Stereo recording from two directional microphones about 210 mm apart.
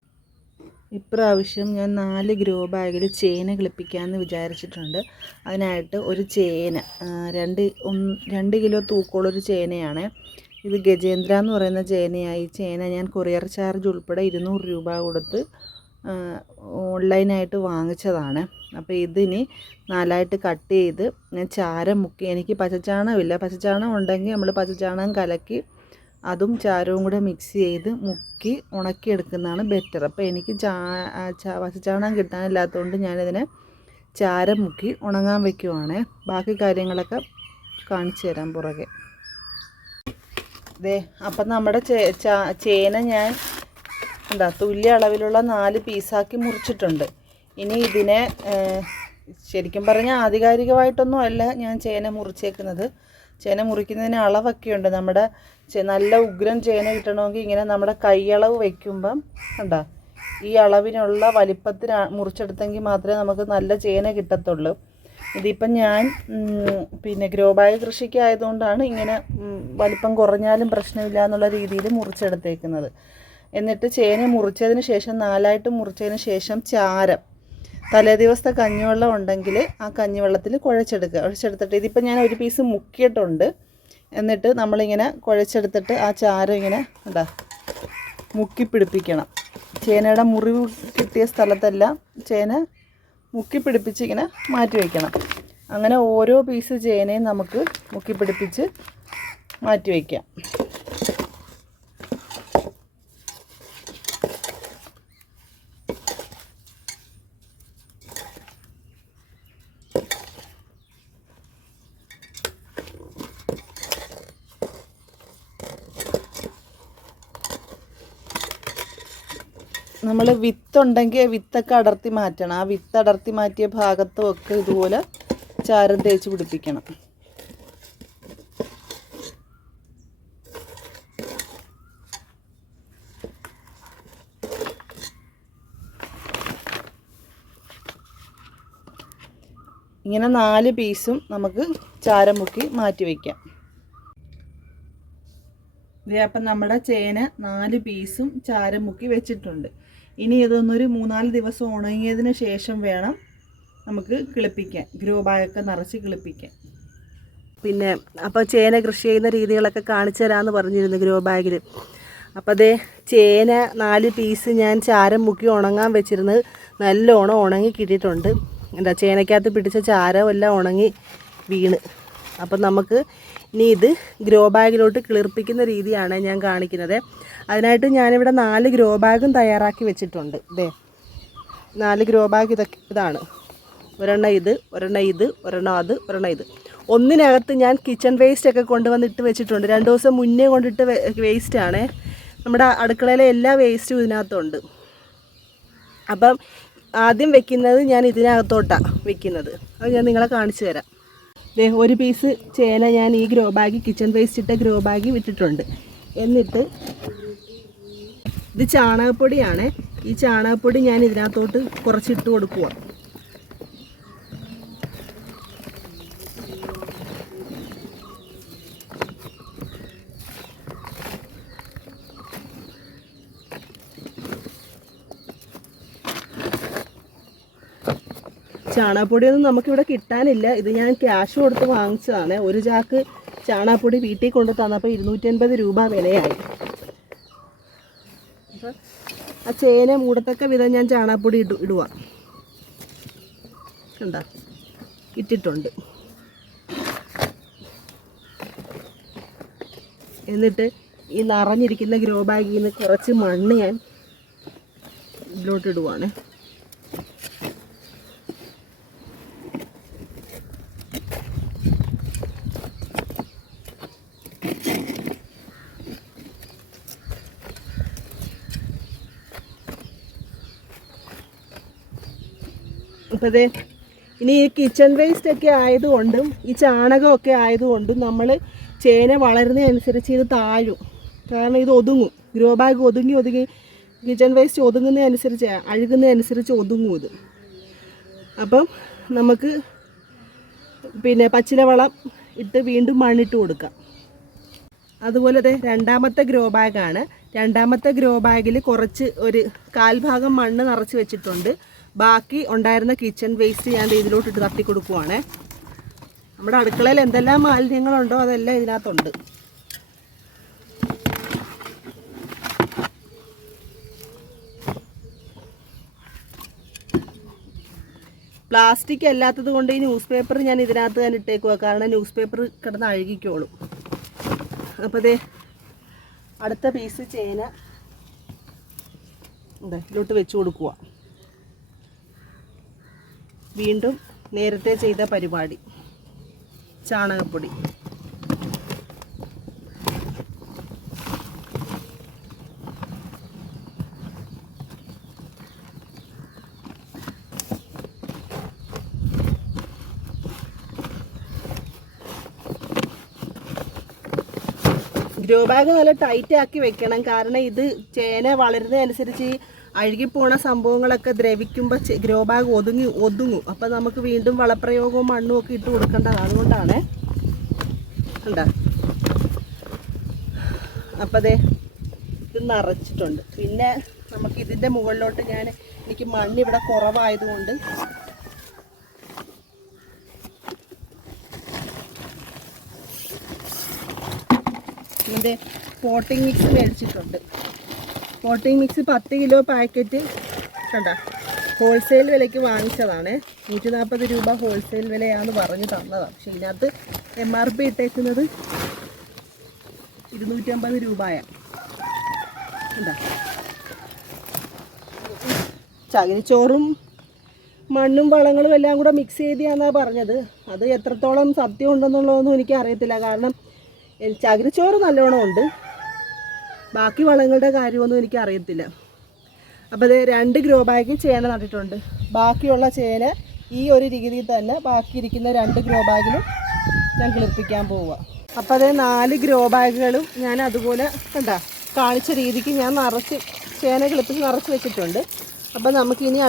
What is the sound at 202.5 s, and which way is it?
Speech, 25° right (ahead or behind).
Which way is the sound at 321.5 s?
40° right (ahead or behind).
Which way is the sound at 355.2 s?
45° right (ahead or behind).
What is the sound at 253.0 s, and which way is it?
Speech, 55° right (ahead or behind).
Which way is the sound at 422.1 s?
30° right (ahead or behind).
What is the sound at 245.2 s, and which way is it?
Speech, 40° right (ahead or behind).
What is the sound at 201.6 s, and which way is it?
Speech, 25° right (ahead or behind).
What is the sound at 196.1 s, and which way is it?
Speech, centre (ahead or behind).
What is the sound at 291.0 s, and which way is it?
Speech, 35° right (ahead or behind).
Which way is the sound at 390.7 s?
60° right (ahead or behind).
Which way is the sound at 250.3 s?
50° right (ahead or behind).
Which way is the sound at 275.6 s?
50° right (ahead or behind).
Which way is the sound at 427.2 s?
30° right (ahead or behind).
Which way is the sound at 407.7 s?
40° right (ahead or behind).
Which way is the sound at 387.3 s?
30° right (ahead or behind).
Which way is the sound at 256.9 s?
35° right (ahead or behind).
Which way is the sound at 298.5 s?
50° right (ahead or behind).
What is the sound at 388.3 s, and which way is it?
Speech, 50° right (ahead or behind).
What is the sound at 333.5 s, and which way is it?
Speech, 30° right (ahead or behind).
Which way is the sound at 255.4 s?
50° right (ahead or behind).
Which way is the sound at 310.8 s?
25° right (ahead or behind).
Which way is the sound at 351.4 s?
15° right (ahead or behind).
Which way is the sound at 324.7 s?
50° right (ahead or behind).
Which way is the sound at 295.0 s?
50° right (ahead or behind).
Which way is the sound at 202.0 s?
35° right (ahead or behind).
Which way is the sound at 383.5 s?
10° left (ahead or behind).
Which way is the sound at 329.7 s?
25° right (ahead or behind).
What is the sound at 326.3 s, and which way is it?
Speech, 10° right (ahead or behind).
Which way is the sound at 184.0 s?
5° right (ahead or behind).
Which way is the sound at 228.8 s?
45° right (ahead or behind).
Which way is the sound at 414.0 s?
30° right (ahead or behind).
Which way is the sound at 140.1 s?
5° left (ahead or behind).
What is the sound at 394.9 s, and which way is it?
Speech, 50° right (ahead or behind).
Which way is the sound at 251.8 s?
45° right (ahead or behind).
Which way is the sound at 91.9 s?
Centre (ahead or behind).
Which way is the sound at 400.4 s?
50° right (ahead or behind).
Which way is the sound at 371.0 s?
50° right (ahead or behind).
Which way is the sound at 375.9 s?
55° right (ahead or behind).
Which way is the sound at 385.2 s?
35° right (ahead or behind).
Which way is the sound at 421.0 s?
5° right (ahead or behind).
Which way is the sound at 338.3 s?
15° right (ahead or behind).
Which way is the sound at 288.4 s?
45° right (ahead or behind).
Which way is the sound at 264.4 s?
35° right (ahead or behind).